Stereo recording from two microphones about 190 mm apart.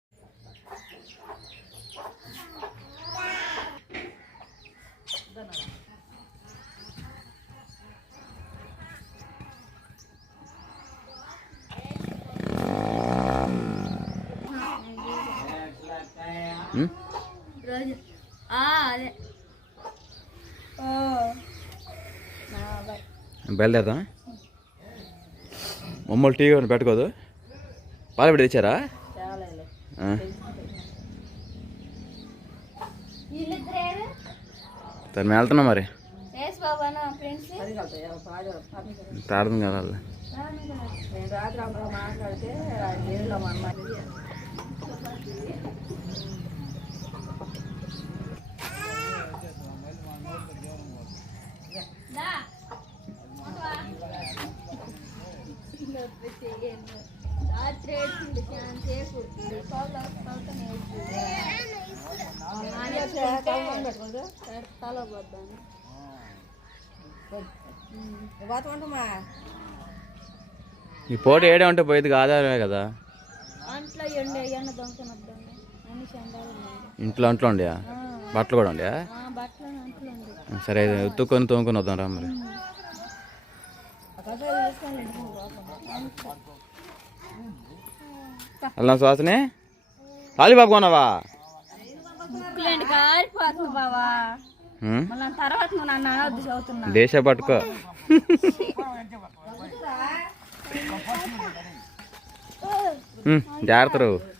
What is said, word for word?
Hmm? Raja. Ah, ada. Oh. Nah, baik. బయలుదేరదా మమ్మల్ని tea అని పెట్టుకోదు పాలు పెట్టి తెచ్చారా తను మేము వెళ్తున్నాం మరి తాడదాం కదా ఈ పోటీ ఏడే ఉంటే పోయేది ఆధారమే కదా ఇంట్లో అంట్లో ఉండియా బట్టలు కూడా ఉండియా సరే ఉత్తుకొని తోముకొని వద్దాం రా మరి అల్లం సువాసనే లాలీపాప్ కొన్నావా దేశ పట్టుకో జాగ్రత్త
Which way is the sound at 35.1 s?
5° left (ahead or behind).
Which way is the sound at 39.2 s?
15° left (ahead or behind).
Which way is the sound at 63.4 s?
20° left (ahead or behind).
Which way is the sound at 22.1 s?
10° left (ahead or behind).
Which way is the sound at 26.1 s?
Centre (ahead or behind).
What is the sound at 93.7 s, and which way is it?
Speech, 15° left (ahead or behind).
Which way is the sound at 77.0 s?
Centre (ahead or behind).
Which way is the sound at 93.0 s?
25° left (ahead or behind).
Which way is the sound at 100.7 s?
5° left (ahead or behind).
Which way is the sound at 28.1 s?
5° left (ahead or behind).